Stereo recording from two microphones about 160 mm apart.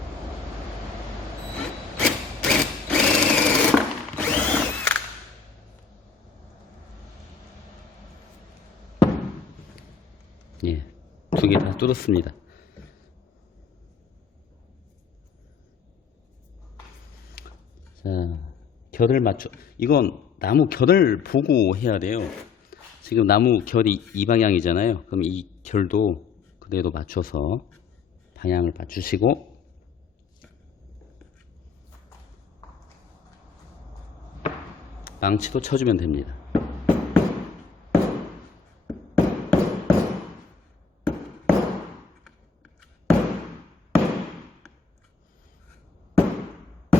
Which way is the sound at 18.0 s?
65° left (ahead or behind).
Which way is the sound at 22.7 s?
70° left (ahead or behind).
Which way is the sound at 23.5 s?
60° left (ahead or behind).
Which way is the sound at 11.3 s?
70° left (ahead or behind).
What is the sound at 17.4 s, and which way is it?
Chopping, 70° left (ahead or behind).